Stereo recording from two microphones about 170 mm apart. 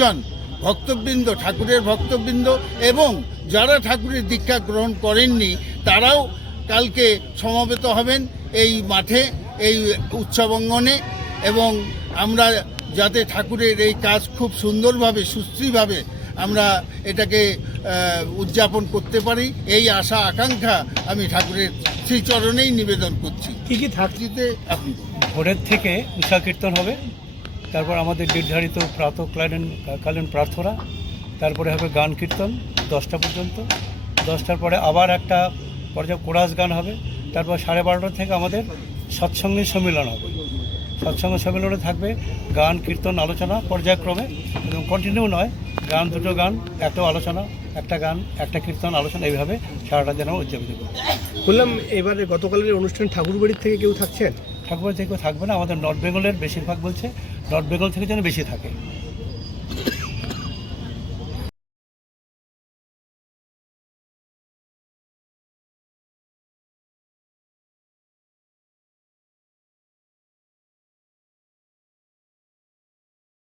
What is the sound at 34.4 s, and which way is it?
Speech, 5° left (ahead or behind).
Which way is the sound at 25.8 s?
5° left (ahead or behind).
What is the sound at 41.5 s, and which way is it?
Speech, 5° left (ahead or behind).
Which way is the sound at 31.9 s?
5° left (ahead or behind).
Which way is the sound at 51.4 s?
70° left (ahead or behind).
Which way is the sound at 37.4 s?
5° left (ahead or behind).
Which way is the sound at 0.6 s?
10° right (ahead or behind).